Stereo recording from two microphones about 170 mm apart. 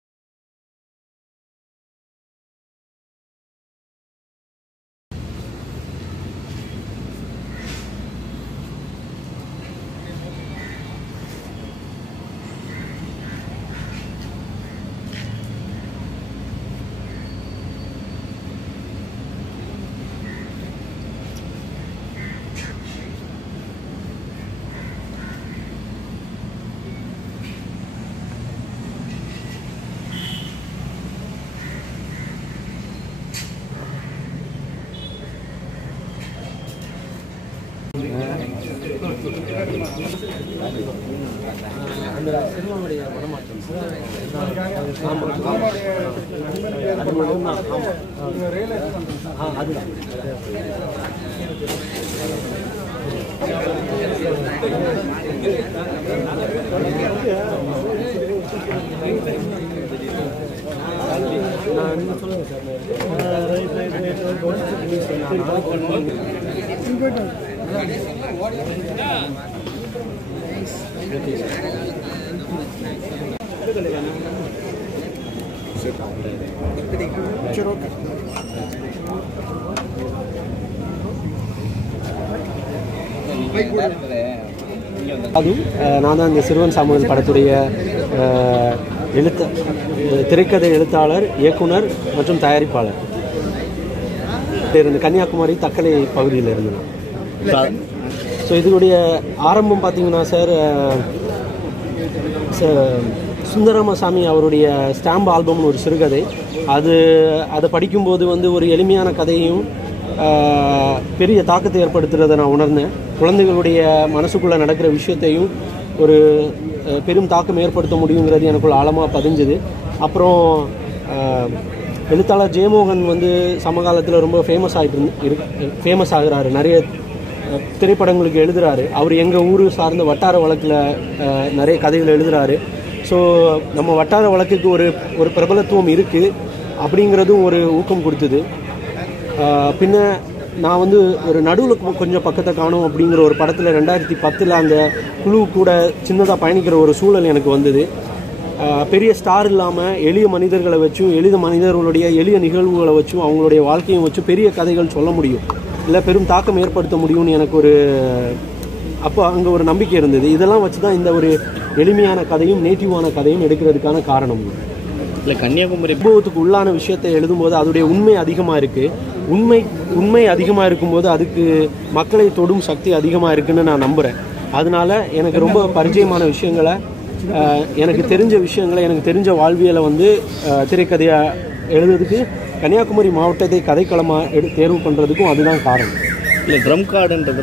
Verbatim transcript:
அந்த சினிமாவுடைய மனமாற்றம் அதுதான் சொல்லுங்க அதுவும் நான் தான் இந்த சிறுவன் சாமுவேல் படத்துடைய எழுத்த திரைக்கதை எழுத்தாளர், இயக்குனர் மற்றும் தயாரிப்பாளர். இருந்து கன்னியாகுமரி தக்கலை பகுதியில் இருந்து நான். ஸோ இதனுடைய ஆரம்பம் பார்த்தீங்கன்னா சார், சுந்தரமசாமி அவருடைய ஸ்டாம்ப் ஆல்பம்னு ஒரு சிறுகதை, அது அதை படிக்கும்போது வந்து ஒரு எளிமையான கதையும் பெரிய தாக்கத்தை ஏற்படுத்துகிறத நான் உணர்ந்தேன். குழந்தைகளுடைய மனசுக்குள்ளே நடக்கிற விஷயத்தையும் ஒரு பெரும் தாக்கம் ஏற்படுத்த முடியுங்கிறது எனக்குள்ள ஆழமாக பதிஞ்சுது. அப்புறம் எழுத்தாளர் ஜெயமோகன் வந்து சமகாலத்தில் ரொம்ப ஃபேமஸ் ஆகிட்டு இரு ஃபேமஸ் ஆகிறாரு, நிறைய திரைப்படங்களுக்கு எழுதுகிறாரு. அவர் எங்கள் ஊர் சார்ந்த வட்டார வழக்கில் நிறைய கதைகள் எழுதுகிறாரு. ஸோ நம்ம வட்டார வழக்குக்கு ஒரு ஒரு பிரபலத்துவம் இருக்குது அப்படிங்கிறதும் ஒரு ஊக்கம் கொடுத்தது. பின்ன நான் வந்து ஒரு நடுவில் கொஞ்சம் பக்கத்தை காணும் அப்படிங்கிற ஒரு படத்தில் ரெண்டாயிரத்தி பத்தில் அந்த குழு கூட சின்னதாக பயணிக்கிற ஒரு சூழல் எனக்கு வந்தது. பெரிய ஸ்டார் இல்லாமல் எளிய மனிதர்களை வச்சும் எளிய மனிதர்களுடைய எளிய நிகழ்வுகளை வச்சும் அவங்களுடைய வாழ்க்கையும் வச்சு பெரிய கதைகள் சொல்ல முடியும், இல்லை பெரும் தாக்கம் ஏற்படுத்த முடியும்னு எனக்கு ஒரு அப்போ அங்கே ஒரு நம்பிக்கை இருந்தது. இதெல்லாம் வச்சு தான் இந்த ஒரு எளிமையான கதையும் நேட்டிவான கதையும் எடுக்கிறதுக்கான காரணம். இல்லை கன்னியாகுமரி அனுபவத்துக்கு உள்ளான விஷயத்தை எழுதும்போது அதோடைய உண்மை அதிகமாக இருக்குது. உண்மை உண்மை அதிகமாக இருக்கும்போது அதுக்கு மக்களை தொடும் சக்தி அதிகமாக இருக்குன்னு நான் நம்புகிறேன். அதனால எனக்கு ரொம்ப பரிச்சயமான விஷயங்களை, எனக்கு தெரிஞ்ச விஷயங்களை, எனக்கு தெரிஞ்ச வாழ்வியலை வந்து திரைக்கதையாக எழுதுறதுக்கு கன்னியாகுமரி மாவட்டத்தை கதைக்களமாக எடு தேர்வு பண்ணுறதுக்கும் அதுதான் காரணம். இல்லை ட்ரம் கார்டுன்றது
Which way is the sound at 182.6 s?
15° left (ahead or behind).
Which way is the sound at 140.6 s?
20° left (ahead or behind).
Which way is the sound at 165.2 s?
50° left (ahead or behind).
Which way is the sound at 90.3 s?
15° left (ahead or behind).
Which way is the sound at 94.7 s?
15° left (ahead or behind).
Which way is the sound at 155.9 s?
15° left (ahead or behind).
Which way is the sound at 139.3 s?
20° left (ahead or behind).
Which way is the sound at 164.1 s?
15° left (ahead or behind).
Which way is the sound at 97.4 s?
45° left (ahead or behind).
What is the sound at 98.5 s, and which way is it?
Speech, 15° left (ahead or behind).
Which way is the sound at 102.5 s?
15° left (ahead or behind).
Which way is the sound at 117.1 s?
20° left (ahead or behind).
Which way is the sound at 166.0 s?
10° left (ahead or behind).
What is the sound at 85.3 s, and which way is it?
Speech, 15° left (ahead or behind).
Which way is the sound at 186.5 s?
45° left (ahead or behind).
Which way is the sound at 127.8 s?
15° left (ahead or behind).